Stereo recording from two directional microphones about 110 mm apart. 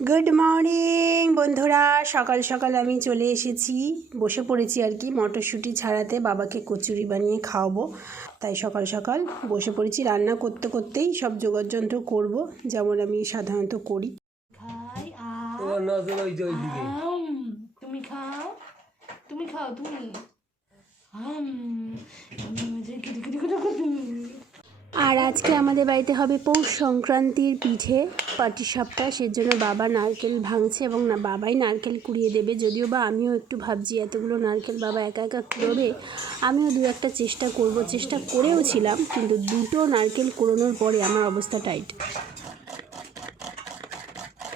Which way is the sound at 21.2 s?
5° left (ahead or behind).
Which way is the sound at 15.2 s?
10° left (ahead or behind).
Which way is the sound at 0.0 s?
20° right (ahead or behind).